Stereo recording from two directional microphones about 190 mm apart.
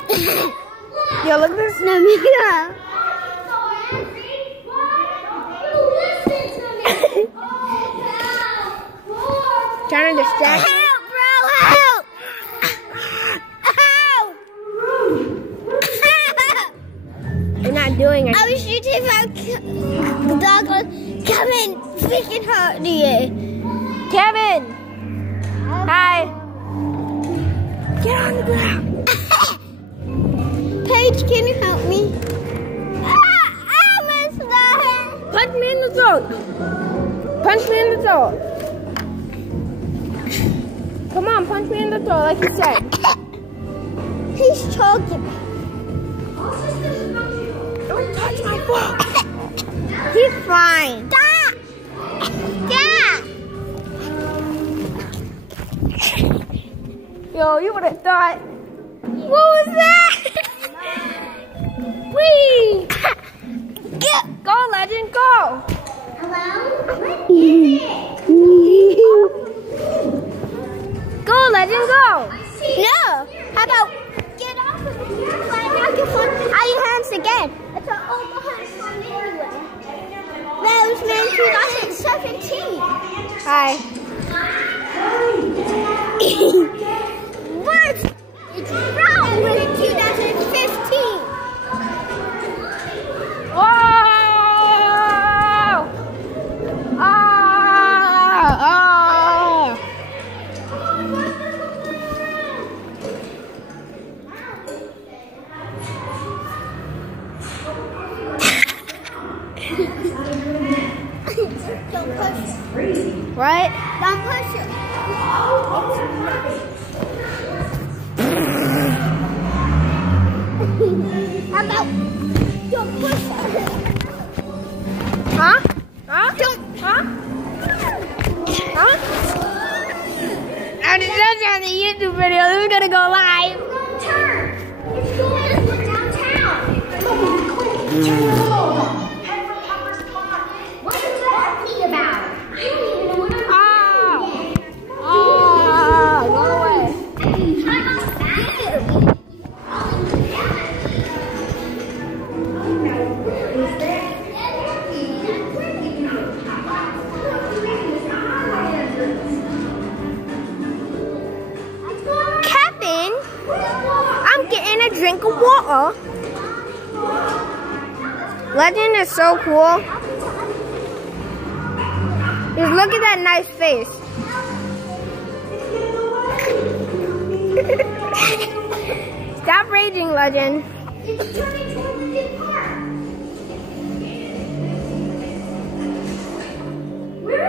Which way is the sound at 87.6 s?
Centre (ahead or behind).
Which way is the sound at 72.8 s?
20° left (ahead or behind).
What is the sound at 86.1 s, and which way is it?
Speech, 40° left (ahead or behind).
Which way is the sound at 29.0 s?
25° left (ahead or behind).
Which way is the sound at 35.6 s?
15° left (ahead or behind).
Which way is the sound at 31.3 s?
45° left (ahead or behind).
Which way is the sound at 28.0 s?
25° right (ahead or behind).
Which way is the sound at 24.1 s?
5° right (ahead or behind).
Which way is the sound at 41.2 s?
5° right (ahead or behind).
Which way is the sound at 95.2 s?
10° right (ahead or behind).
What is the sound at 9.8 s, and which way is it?
A child's voice, 5° left (ahead or behind).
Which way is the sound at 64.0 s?
25° right (ahead or behind).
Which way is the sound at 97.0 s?
15° left (ahead or behind).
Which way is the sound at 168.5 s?
Centre (ahead or behind).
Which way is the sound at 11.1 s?
65° left (ahead or behind).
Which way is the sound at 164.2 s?
5° left (ahead or behind).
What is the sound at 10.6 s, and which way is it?
Children playing, 30° left (ahead or behind).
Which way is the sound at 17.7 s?
10° left (ahead or behind).